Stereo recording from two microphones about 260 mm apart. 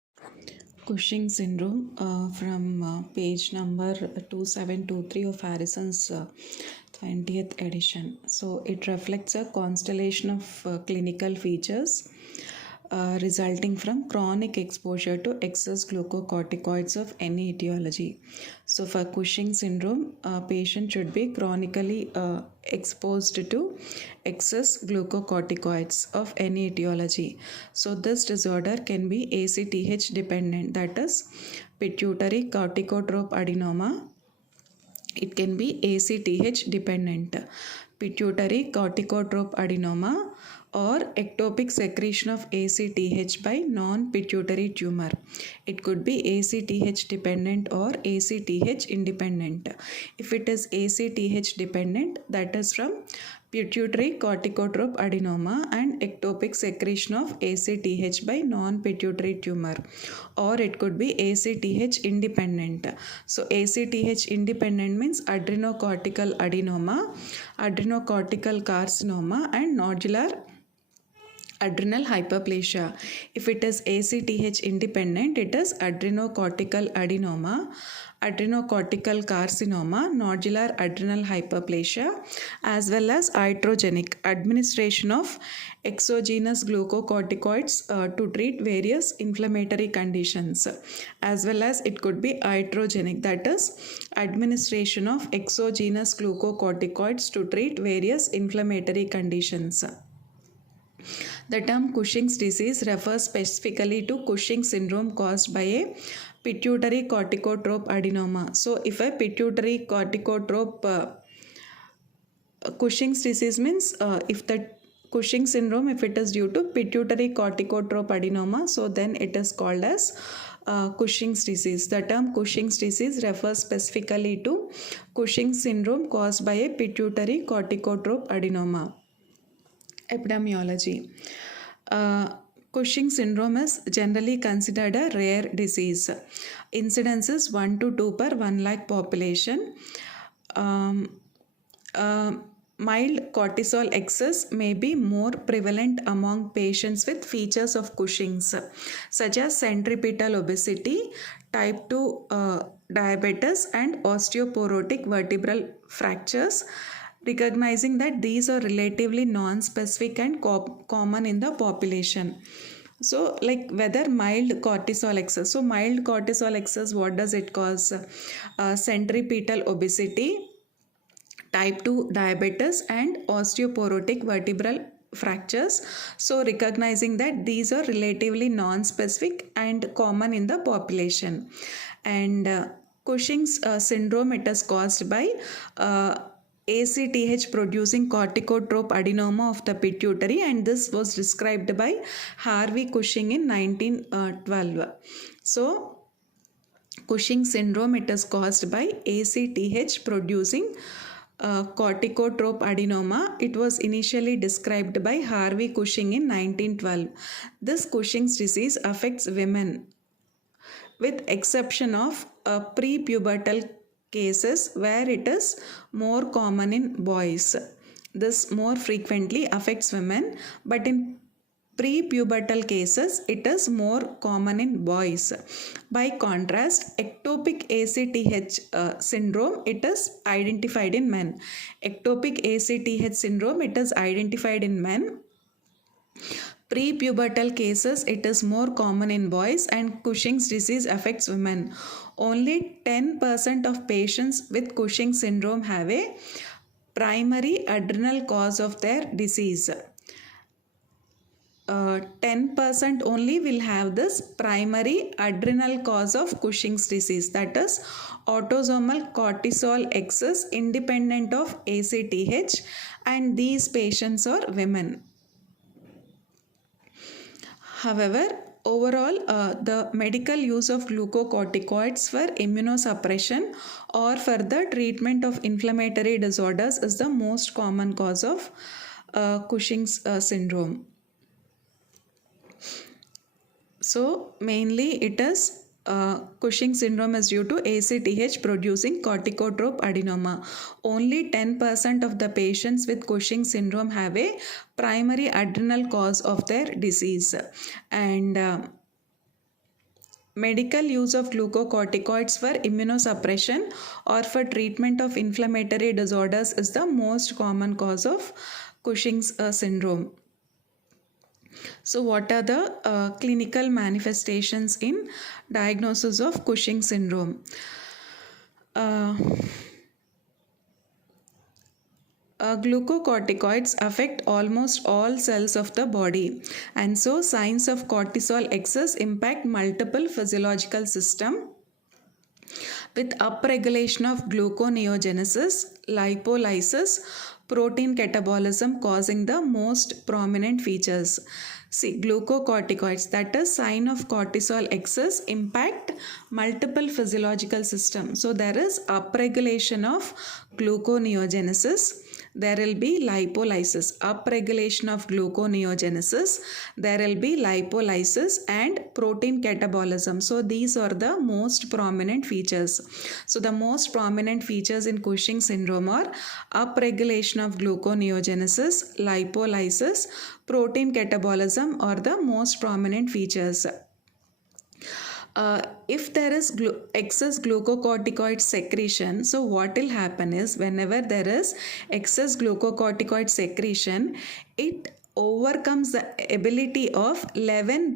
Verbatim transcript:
Cushing syndrome uh, from uh, page number two seven two three of Harrison's uh, twentieth edition. So it reflects a constellation of uh, clinical features uh, resulting from chronic exposure to excess glucocorticoids of any etiology. So for Cushing syndrome, a patient should be chronically uh, exposed to excess glucocorticoids of any etiology. So this disorder can be A C T H dependent, that is pituitary corticotrope adenoma. It can be A C T H dependent, pituitary corticotrope adenoma, or ectopic secretion of A C T H by non-pituitary tumor. It could be A C T H dependent or A C T H independent. If it is A C T H dependent, that is from pituitary corticotrope adenoma and ectopic secretion of A C T H by non-pituitary tumor, or it could be A C T H independent. So A C T H independent means adrenocortical adenoma, adrenocortical carcinoma, and nodular adrenal hyperplasia. If it is A C T H independent, it is adrenocortical adenoma, adrenocortical carcinoma, nodular adrenal hyperplasia, as well as iatrogenic, administration of exogenous glucocorticoids uh, to treat various inflammatory conditions, as well as it could be iatrogenic, that is administration of exogenous glucocorticoids to treat various inflammatory conditions. The term Cushing's disease refers specifically to Cushing syndrome caused by a pituitary corticotrope adenoma. So if a pituitary corticotrope uh, Cushing's disease means uh, if the Cushing syndrome, if it is due to pituitary corticotrope adenoma, so then it is called as uh, Cushing's disease. The term Cushing's disease refers specifically to Cushing syndrome caused by a pituitary corticotrope adenoma. Epidemiology. Uh, Cushing syndrome is generally considered a rare disease. Incidence is one to two per one lakh population. Um, uh, mild cortisol excess may be more prevalent among patients with features of Cushing's, such as centripetal obesity, type two uh, diabetes, and osteoporotic vertebral fractures, recognizing that these are relatively non-specific and co- common in the population. So like whether mild cortisol excess. So mild cortisol excess, what does it cause? Uh, centripetal obesity, type two diabetes, and osteoporotic vertebral fractures. So recognizing that these are relatively non-specific and common in the population. And uh, Cushing's uh, syndrome, it is caused by uh, A C T H producing corticotrope adenoma of the pituitary, and this was described by Harvey Cushing in nineteen twelve. So Cushing syndrome, it is caused by A C T H producing uh, corticotrope adenoma. It was initially described by Harvey Cushing in nineteen twelve. This Cushing's disease affects women with exception of uh, prepubertal cases where it is more common in boys. This more frequently affects women, but in prepubertal cases it is more common in boys. By contrast, ectopic A C T H uh, syndrome, it is identified in men. Ectopic A C T H syndrome, it is identified in men. Prepubertal cases, it is more common in boys, and Cushing's disease affects women. Only ten percent of patients with Cushing's syndrome have a primary adrenal cause of their disease. Uh, ten percent only will have this primary adrenal cause of Cushing's disease, that is autosomal cortisol excess independent of A C T H, and these patients are women. However, overall, uh, the medical use of glucocorticoids for immunosuppression or for the treatment of inflammatory disorders is the most common cause of uh, Cushing's uh, syndrome. So, mainly it is uh, Cushing syndrome is due to A C T H producing corticotrope adenoma. Only ten percent of the patients with Cushing syndrome have a primary adrenal cause of their disease. And uh, medical use of glucocorticoids for immunosuppression or for treatment of inflammatory disorders is the most common cause of Cushing's uh, syndrome. So what are the uh, clinical manifestations in diagnosis of Cushing syndrome? Uh, uh, glucocorticoids affect almost all cells of the body, and so signs of cortisol excess impact multiple physiological systems. With upregulation of gluconeogenesis, lipolysis, protein catabolism causing the most prominent features. See, glucocorticoids, that is sign of cortisol excess, impact multiple physiological systems. So there is upregulation of gluconeogenesis. There will be lipolysis, upregulation of gluconeogenesis. There will be lipolysis and protein catabolism. So these are the most prominent features. So the most prominent features in Cushing syndrome are upregulation of gluconeogenesis, lipolysis, protein catabolism are the most prominent features. Uh, if there is glu excess glucocorticoid secretion, so what will happen is whenever there is excess glucocorticoid secretion, it overcomes the ability of eleven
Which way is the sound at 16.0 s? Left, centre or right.
Right.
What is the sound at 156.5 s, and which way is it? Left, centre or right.
Speech, right.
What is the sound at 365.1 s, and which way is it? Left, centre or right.
Speech, right.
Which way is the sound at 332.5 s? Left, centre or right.
Right.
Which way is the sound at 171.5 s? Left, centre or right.
Right.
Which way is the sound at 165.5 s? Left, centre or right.
Right.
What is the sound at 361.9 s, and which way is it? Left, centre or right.
Speech, right.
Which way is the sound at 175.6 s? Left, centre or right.
Right.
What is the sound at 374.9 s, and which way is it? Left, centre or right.
A woman's voice, right.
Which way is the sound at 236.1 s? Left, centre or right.
Right.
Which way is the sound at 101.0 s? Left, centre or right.
Right.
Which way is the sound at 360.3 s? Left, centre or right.
Right.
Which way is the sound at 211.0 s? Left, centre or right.
Right.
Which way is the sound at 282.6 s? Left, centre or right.
Right.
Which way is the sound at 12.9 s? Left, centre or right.
Right.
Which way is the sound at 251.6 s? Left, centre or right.
Right.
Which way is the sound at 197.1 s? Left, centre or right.
Right.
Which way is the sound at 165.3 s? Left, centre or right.
Right.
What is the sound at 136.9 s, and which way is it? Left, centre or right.
Speech, right.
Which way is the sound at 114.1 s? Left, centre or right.
Right.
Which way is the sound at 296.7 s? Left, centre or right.
Right.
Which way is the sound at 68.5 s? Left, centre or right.
Right.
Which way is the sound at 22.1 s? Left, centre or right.
Right.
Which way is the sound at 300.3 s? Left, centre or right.
Right.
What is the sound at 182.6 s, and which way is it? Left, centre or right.
Speech, right.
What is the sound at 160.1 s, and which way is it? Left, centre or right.
Speech, right.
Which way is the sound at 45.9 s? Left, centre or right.
Right.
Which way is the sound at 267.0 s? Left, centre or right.
Right.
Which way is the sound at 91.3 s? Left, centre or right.
Right.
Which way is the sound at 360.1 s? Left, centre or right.
Right.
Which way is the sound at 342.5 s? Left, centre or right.
Right.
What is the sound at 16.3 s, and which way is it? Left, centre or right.
Speech, right.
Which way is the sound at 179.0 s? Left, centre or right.
Right.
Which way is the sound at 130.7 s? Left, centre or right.
Right.